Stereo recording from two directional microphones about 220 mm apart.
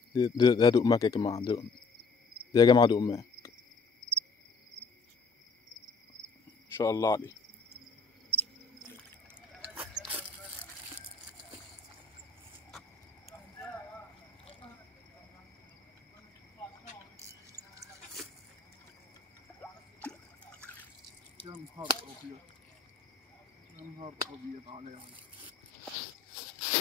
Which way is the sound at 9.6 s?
5° right (ahead or behind).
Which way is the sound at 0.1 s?
20° left (ahead or behind).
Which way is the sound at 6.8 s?
15° left (ahead or behind).